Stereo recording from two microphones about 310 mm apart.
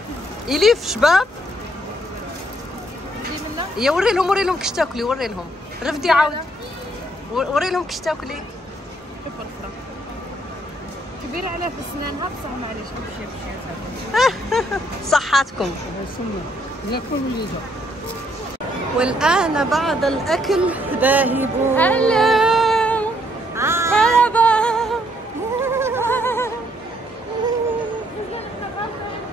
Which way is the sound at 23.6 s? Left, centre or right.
Centre.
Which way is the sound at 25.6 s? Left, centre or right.
Centre.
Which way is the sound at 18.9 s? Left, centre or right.
Centre.